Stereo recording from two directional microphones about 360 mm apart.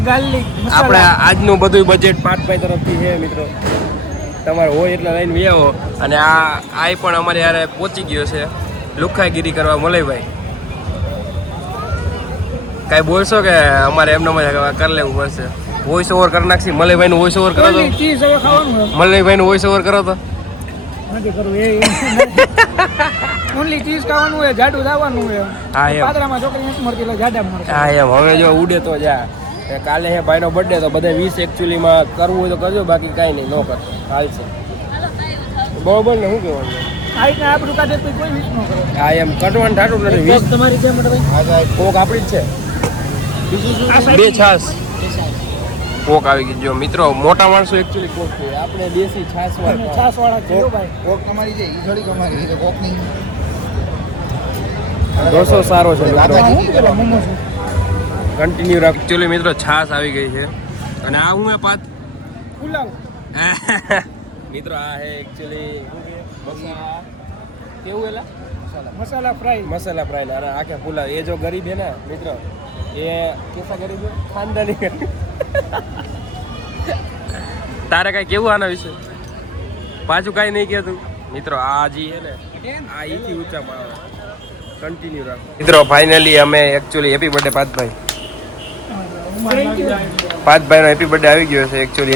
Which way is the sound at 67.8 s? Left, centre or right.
Centre.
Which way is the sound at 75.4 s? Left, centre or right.
Centre.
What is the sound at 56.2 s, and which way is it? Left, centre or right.
Speech, right.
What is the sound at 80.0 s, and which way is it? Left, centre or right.
Speech, centre.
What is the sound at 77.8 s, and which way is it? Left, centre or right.
Speech, centre.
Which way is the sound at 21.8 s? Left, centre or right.
Centre.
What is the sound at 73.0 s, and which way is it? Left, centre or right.
Speech, centre.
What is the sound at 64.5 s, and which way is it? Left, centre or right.
Speech, centre.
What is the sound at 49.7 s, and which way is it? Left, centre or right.
Speech, centre.